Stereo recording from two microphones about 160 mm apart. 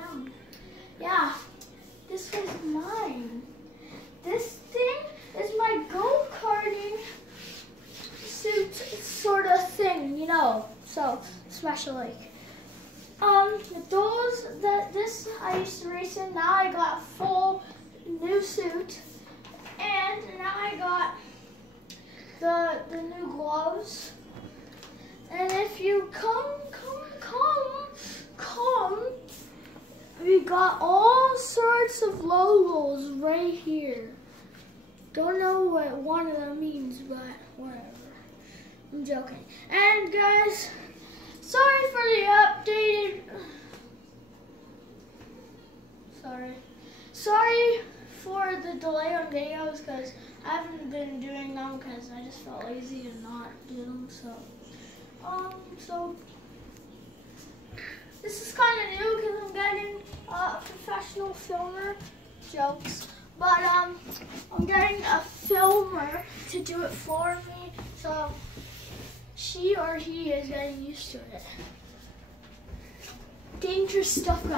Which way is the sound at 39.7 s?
70° right (ahead or behind).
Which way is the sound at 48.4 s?
Centre (ahead or behind).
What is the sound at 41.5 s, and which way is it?
Child singing, 5° right (ahead or behind).